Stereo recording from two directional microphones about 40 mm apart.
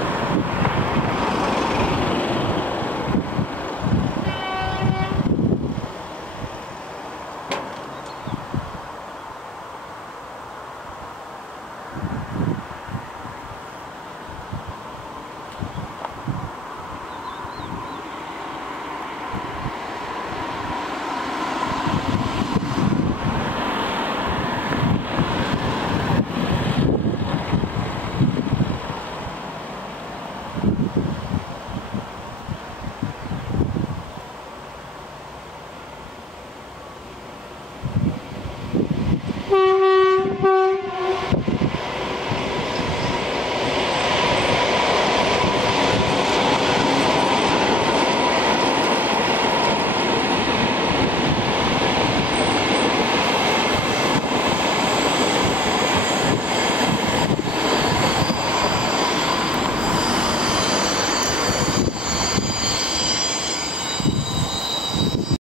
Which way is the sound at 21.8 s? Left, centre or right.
Centre.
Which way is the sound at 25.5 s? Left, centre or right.
Right.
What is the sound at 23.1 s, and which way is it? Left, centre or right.
Waves, right.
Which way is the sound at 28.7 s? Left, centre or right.
Left.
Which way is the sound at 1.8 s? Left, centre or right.
Left.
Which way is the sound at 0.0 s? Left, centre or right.
Right.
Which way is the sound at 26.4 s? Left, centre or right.
Left.